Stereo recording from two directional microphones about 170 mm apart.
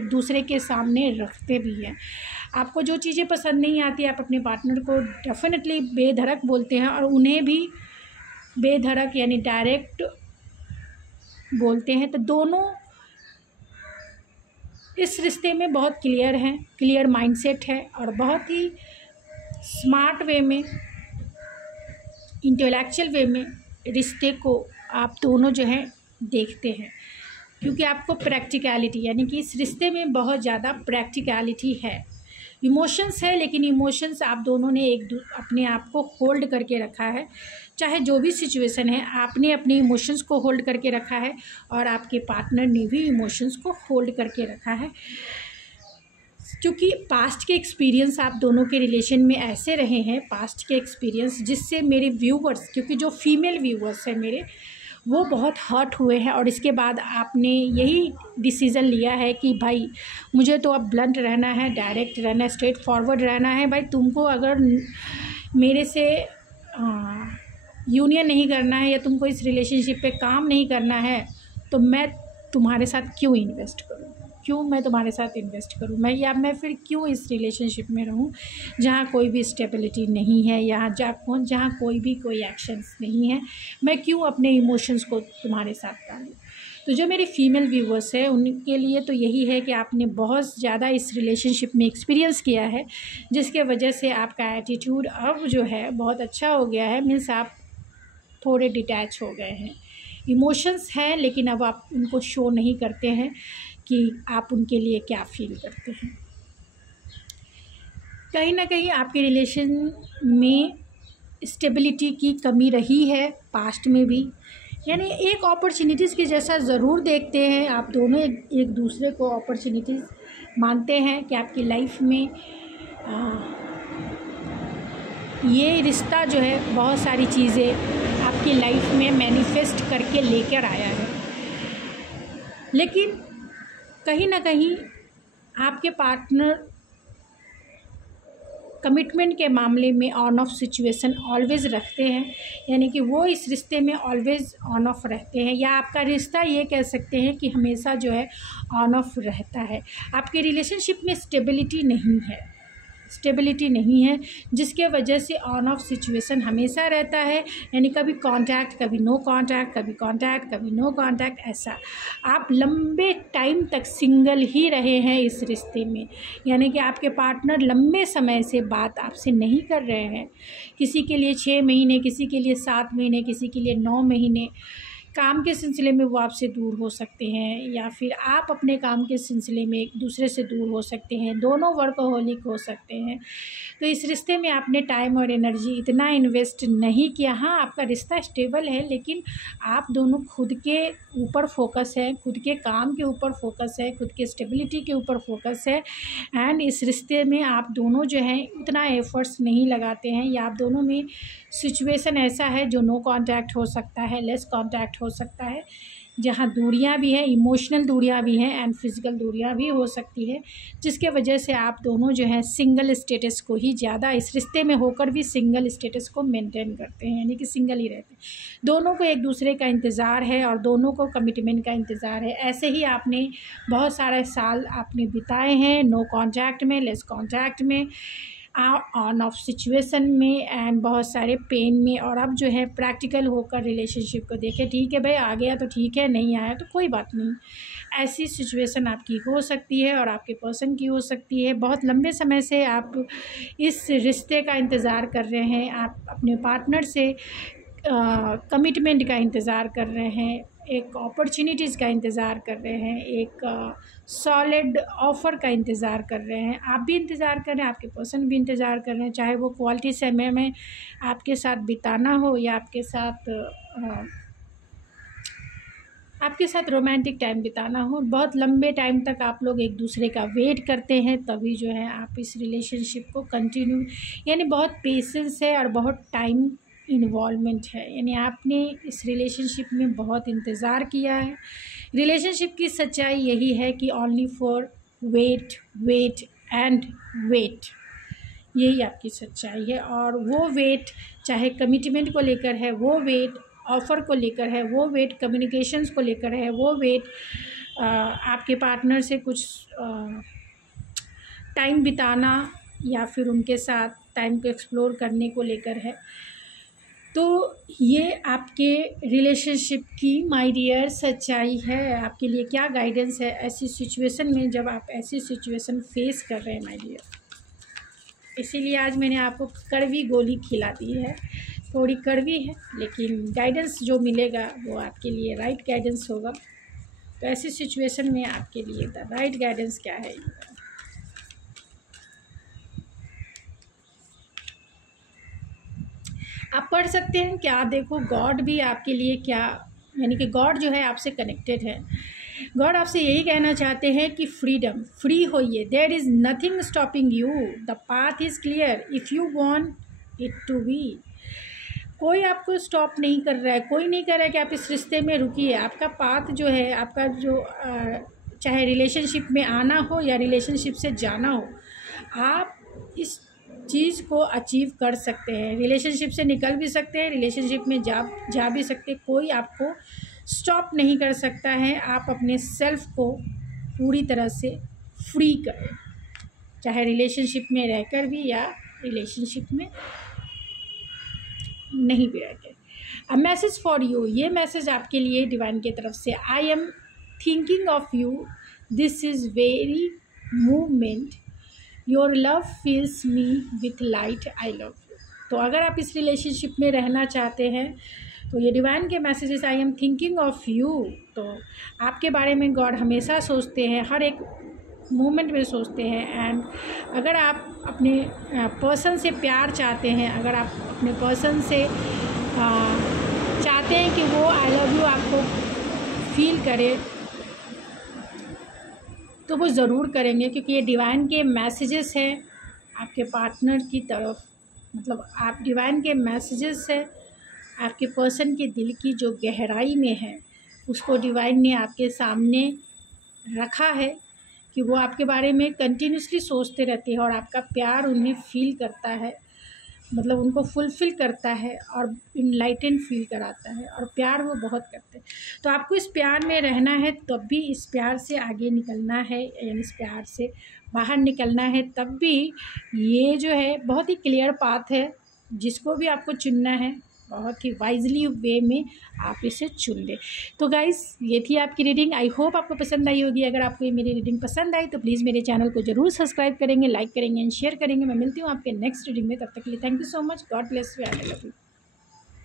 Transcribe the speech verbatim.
दूसरे के सामने रखते भी हैं। आपको जो चीज़ें पसंद नहीं आती आप अपने पार्टनर को डेफिनेटली बेधड़क बोलते हैं और उन्हें भी बेधड़क यानी डायरेक्ट बोलते हैं। तो दोनों इस रिश्ते में बहुत क्लियर हैं, क्लियर माइंडसेट है और बहुत ही स्मार्ट वे में, इंटेलेक्चुअल वे में रिश्ते को आप दोनों जो हैं देखते हैं, क्योंकि आपको प्रैक्टिकलिटी यानी कि इस रिश्ते में बहुत ज़्यादा प्रैक्टिकलिटी है। इमोशंस है लेकिन इमोशंस आप दोनों ने एक अपने आप को होल्ड करके रखा है। चाहे जो भी सिचुएशन है आपने अपने इमोशंस को होल्ड करके रखा है और आपके पार्टनर ने भी इमोशंस को होल्ड करके रखा है, क्योंकि पास्ट के एक्सपीरियंस आप दोनों के रिलेशन में ऐसे रहे हैं, पास्ट के एक्सपीरियंस जिससे मेरे व्यूवर्स, क्योंकि जो फीमेल व्यूवर्स हैं मेरे, वो बहुत हर्ट हुए हैं और इसके बाद आपने यही डिसीज़न लिया है कि भाई मुझे तो अब ब्लंट रहना है, डायरेक्ट रहना है, स्ट्रेट फॉरवर्ड रहना है। भाई तुमको अगर मेरे से यूनियन नहीं करना है या तुमको इस रिलेशनशिप पे काम नहीं करना है तो मैं तुम्हारे साथ क्यों इन्वेस्ट करूँ, क्यों मैं तुम्हारे साथ इन्वेस्ट करूँ मैं या मैं फिर क्यों इस रिलेशनशिप में रहूँ जहाँ कोई भी स्टेबिलिटी नहीं है, यहाँ जा कौन जहाँ कोई भी कोई एक्शंस नहीं है, मैं क्यों अपने इमोशंस को तुम्हारे साथ डालूँ। तो जो मेरी फ़ीमेल व्यूवर्स है उनके लिए तो यही है कि आपने बहुत ज़्यादा इस रिलेशनशिप में एक्सपीरियंस किया है, जिसके वजह से आपका एटीट्यूड अब जो है बहुत अच्छा हो गया है। मीन्स आप थोड़े डिटैच हो गए हैं, इमोशंस हैं लेकिन अब आप उनको शो नहीं करते हैं कि आप उनके लिए क्या फील करते हैं। कहीं ना कहीं आपके रिलेशन में स्टेबिलिटी की कमी रही है पास्ट में भी, यानी एक अपॉर्चुनिटीज़ के जैसा ज़रूर देखते हैं आप दोनों, एक, एक दूसरे को अपॉर्चुनिटीज़ मानते हैं कि आपकी लाइफ में आ, ये रिश्ता जो है बहुत सारी चीज़ें आपकी लाइफ में मैनिफेस्ट करके लेकर आया है। लेकिन कहीं ना कहीं आपके पार्टनर कमिटमेंट के मामले में ऑन ऑफ सिचुएशन ऑलवेज़ रखते हैं, यानी कि वो इस रिश्ते में ऑलवेज़ ऑन ऑफ रहते हैं, या आपका रिश्ता ये कह सकते हैं कि हमेशा जो है ऑन ऑफ रहता है। आपके रिलेशनशिप में स्टेबिलिटी नहीं है, स्टेबिलिटी नहीं है जिसके वजह से ऑन ऑफ सिचुएशन हमेशा रहता है, यानी कभी कांटेक्ट, कभी नो कांटेक्ट, कभी कांटेक्ट, कभी नो कांटेक्ट, ऐसा। आप लंबे टाइम तक सिंगल ही रहे हैं इस रिश्ते में, यानी कि आपके पार्टनर लंबे समय से बात आपसे नहीं कर रहे हैं। किसी के लिए छः महीने, किसी के लिए सात महीने, किसी के लिए नौ महीने काम के सिलसिले में वो आपसे दूर हो सकते हैं, या फिर आप अपने काम के सिलसिले में एक दूसरे से दूर हो सकते हैं, दोनों वर्कहोलिक हो सकते हैं। तो इस रिश्ते में आपने टाइम और एनर्जी इतना इन्वेस्ट नहीं किया। हाँ, आपका रिश्ता स्टेबल है लेकिन आप दोनों खुद के ऊपर फोकस है, खुद के काम के ऊपर फोकस है, खुद के स्टेबिलिटी के ऊपर फोकस है, एंड इस रिश्ते में आप दोनों जो हैं उतना एफर्ट्स नहीं लगाते हैं, या आप दोनों में सिचुएशन ऐसा है जो नो कांटेक्ट हो सकता है, लेस कांटेक्ट हो सकता है, जहाँ दूरियां भी हैं, इमोशनल दूरियां भी हैं एंड फिज़िकल दूरियां भी हो सकती है, जिसके वजह से आप दोनों जो हैं सिंगल स्टेटस को ही ज़्यादा, इस रिश्ते में होकर भी सिंगल स्टेटस को मेंटेन करते हैं, यानी कि सिंगल ही रहते हैं। दोनों को एक दूसरे का इंतज़ार है और दोनों को कमिटमेंट का इंतज़ार है। ऐसे ही आपने बहुत सारे साल आपने बिताए हैं नो कॉन्टैक्ट में, लेस कॉन्टैक्ट में, ऑन ऑफ सिचुएशन में एंड बहुत सारे पेन में, और अब जो है प्रैक्टिकल होकर रिलेशनशिप को देखें। ठीक है भाई, आ गया तो ठीक है, नहीं आया तो कोई बात नहीं। ऐसी सिचुएशन आपकी हो सकती है और आपके पर्सन की हो सकती है। बहुत लंबे समय से आप इस रिश्ते का इंतज़ार कर रहे हैं, आप अपने पार्टनर से कमिटमेंट का इंतज़ार कर रहे हैं, एक अपॉर्चुनिटीज़ का इंतज़ार कर रहे हैं, एक सॉलिड ऑफ़र का इंतज़ार कर रहे हैं, आप भी इंतज़ार कर रहे हैं, आपके पर्सन भी इंतज़ार कर रहे हैं, चाहे वो क्वालिटी समय में आपके साथ बिताना हो या आपके साथ आ, आपके साथ रोमांटिक टाइम बिताना हो। बहुत लंबे टाइम तक आप लोग एक दूसरे का वेट करते हैं, तभी जो है आप इस रिलेशनशिप को कंटिन्यू, यानी बहुत पेशेंस है और बहुत टाइम इन्वॉल्वमेंट है, यानी आपने इस रिलेशनशिप में बहुत इंतज़ार किया है। रिलेशनशिप की सच्चाई यही है कि only for wait wait and wait, यही आपकी सच्चाई है। और वो वेट चाहे कमिटमेंट को लेकर है, वो वेट ऑफ़र को लेकर है, वो वेट कम्युनिकेशंस को लेकर है, वो वेट आ, आपके पार्टनर से कुछ टाइम बिताना या फिर उनके साथ टाइम को एक्सप्लोर करने को लेकर है। तो ये आपके रिलेशनशिप की माय डियर सच्चाई है। आपके लिए क्या गाइडेंस है ऐसी सिचुएशन में, जब आप ऐसी सिचुएशन फेस कर रहे हैं माय डियर। इसीलिए आज मैंने आपको कड़वी गोली खिला दी है, थोड़ी कड़वी है लेकिन गाइडेंस जो मिलेगा वो आपके लिए राइट गाइडेंस होगा। तो ऐसी सिचुएशन में आपके लिए द राइट गाइडेंस क्या है? आप पढ़ सकते हैं क्या, देखो गॉड भी आपके लिए क्या, यानी कि गॉड जो है आपसे कनेक्टेड है। गॉड आपसे यही कहना चाहते हैं कि फ्रीडम, फ्री होइए। There is nothing stopping you, the path is clear if you want it to be. कोई आपको स्टॉप नहीं कर रहा है, कोई नहीं कर रहा है कि आप इस रिश्ते में रुकिए। आपका पाथ जो है, आपका जो चाहे रिलेशनशिप में आना हो या रिलेशनशिप से जाना हो, आप इस चीज़ को अचीव कर सकते हैं। रिलेशनशिप से निकल भी सकते हैं, रिलेशनशिप में जा जा भी सकते हैं, कोई आपको स्टॉप नहीं कर सकता है। आप अपने सेल्फ को पूरी तरह से फ्री करें, चाहे रिलेशनशिप में रहकर भी या रिलेशनशिप में नहीं भी रहकर। अ मैसेज फॉर यू, ये मैसेज आपके लिए डिवाइन की तरफ से। I am thinking of you, this is very movement, your love फिल्स me with light, I love you. तो अगर आप इस रिलेशनशिप में रहना चाहते हैं तो ये डिवाइन के messages, I am thinking of you, तो आपके बारे में गॉड हमेशा सोचते हैं, हर एक मोमेंट में सोचते हैं। एंड अगर आप अपने पर्सन से प्यार चाहते हैं, अगर आप अपने पर्सन से आ, चाहते हैं कि वो आई लव यू आपको फील करे, तो वो ज़रूर करेंगे, क्योंकि ये डिवाइन के मैसेजेस हैं आपके पार्टनर की तरफ। मतलब आप डिवाइन के मैसेजेस है आपके पर्सन के दिल की जो गहराई में है, उसको डिवाइन ने आपके सामने रखा है कि वो आपके बारे में कंटिन्यूसली सोचते रहते हैं और आपका प्यार उन्हें फील करता है, मतलब उनको फुलफ़िल करता है और इनलाइटेंड फील कराता है, और प्यार वो बहुत करते हैं। तो आपको इस प्यार में रहना है, तब भी इस प्यार से आगे निकलना है, यानी इस प्यार से बाहर निकलना है, तब भी ये जो है बहुत ही क्लियर पाथ है। जिसको भी आपको चुनना है, बहुत ही वाइजली वे में आप इसे चुन लें। तो गाइस, ये थी आपकी रीडिंग। आई होप आपको पसंद आई होगी। अगर आपको ये मेरी रीडिंग पसंद आई तो प्लीज़ मेरे चैनल को ज़रूर सब्सक्राइब करेंगे, लाइक करेंगे एंड शेयर करेंगे। मैं मिलती हूँ आपके नेक्स्ट रीडिंग में, तब तक के लिए thank you so much. God bless you, I love you.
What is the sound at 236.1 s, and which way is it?
A woman's voice, 45° right (ahead or behind).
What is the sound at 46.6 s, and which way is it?
A woman's voice, 55° right (ahead or behind).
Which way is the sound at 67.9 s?
50° right (ahead or behind).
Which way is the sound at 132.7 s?
50° right (ahead or behind).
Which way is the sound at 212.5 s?
55° right (ahead or behind).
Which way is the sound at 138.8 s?
55° right (ahead or behind).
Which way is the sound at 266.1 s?
50° right (ahead or behind).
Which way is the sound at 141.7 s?
45° right (ahead or behind).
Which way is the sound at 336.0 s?
45° right (ahead or behind).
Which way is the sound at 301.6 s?
55° right (ahead or behind).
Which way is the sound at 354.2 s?
50° right (ahead or behind).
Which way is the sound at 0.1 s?
45° right (ahead or behind).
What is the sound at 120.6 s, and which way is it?
A woman's voice, 40° right (ahead or behind).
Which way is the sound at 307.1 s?
55° right (ahead or behind).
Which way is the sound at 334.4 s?
25° right (ahead or behind).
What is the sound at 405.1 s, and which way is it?
A woman's voice, 45° right (ahead or behind).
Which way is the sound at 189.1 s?
45° right (ahead or behind).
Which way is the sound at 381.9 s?
40° right (ahead or behind).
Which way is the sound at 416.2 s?
45° right (ahead or behind).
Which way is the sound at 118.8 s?
25° right (ahead or behind).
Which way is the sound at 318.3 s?
50° right (ahead or behind).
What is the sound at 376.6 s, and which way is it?
A woman's voice, 50° right (ahead or behind).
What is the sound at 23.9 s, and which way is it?
A woman's voice, 50° right (ahead or behind).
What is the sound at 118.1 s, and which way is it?
A woman's voice, 45° right (ahead or behind).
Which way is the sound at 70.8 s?
45° right (ahead or behind).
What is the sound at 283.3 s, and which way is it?
Speech, 50° right (ahead or behind).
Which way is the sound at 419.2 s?
40° right (ahead or behind).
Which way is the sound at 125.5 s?
55° right (ahead or behind).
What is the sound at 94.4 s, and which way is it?
A woman's voice, 45° right (ahead or behind).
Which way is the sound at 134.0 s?
50° right (ahead or behind).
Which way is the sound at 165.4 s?
40° right (ahead or behind).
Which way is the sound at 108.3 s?
50° right (ahead or behind).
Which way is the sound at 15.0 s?
50° right (ahead or behind).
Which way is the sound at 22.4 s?
45° right (ahead or behind).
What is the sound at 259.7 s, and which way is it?
A woman's voice, 50° right (ahead or behind).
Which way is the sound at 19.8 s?
45° right (ahead or behind).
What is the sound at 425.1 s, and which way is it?
A woman's voice, 50° right (ahead or behind).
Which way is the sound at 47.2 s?
50° right (ahead or behind).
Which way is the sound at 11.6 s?
50° right (ahead or behind).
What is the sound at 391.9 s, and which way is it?
A woman's voice, 35° right (ahead or behind).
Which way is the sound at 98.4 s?
45° right (ahead or behind).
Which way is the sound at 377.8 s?
45° right (ahead or behind).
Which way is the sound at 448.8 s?
55° right (ahead or behind).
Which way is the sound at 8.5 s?
45° right (ahead or behind).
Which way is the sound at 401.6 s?
45° right (ahead or behind).